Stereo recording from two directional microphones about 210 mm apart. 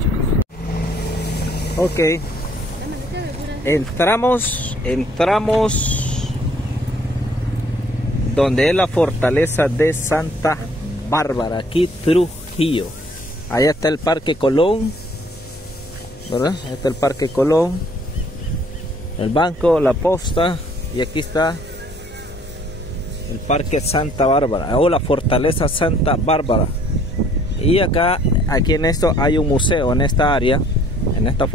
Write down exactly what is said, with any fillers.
Ok. Entramos, entramos donde es la fortaleza de Santa Bárbara, aquí Trujillo. Allá está el Parque Colón, ¿verdad? Ahí está el Parque Colón, el banco, la posta, y aquí está el Parque Santa Bárbara, o la Fortaleza Santa Bárbara. Y acá, aquí en esto hay un museo, en esta área, en esta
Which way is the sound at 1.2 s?
50° left (ahead or behind).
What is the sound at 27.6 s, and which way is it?
Speech, 25° left (ahead or behind).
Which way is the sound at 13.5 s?
15° left (ahead or behind).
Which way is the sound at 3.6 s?
10° left (ahead or behind).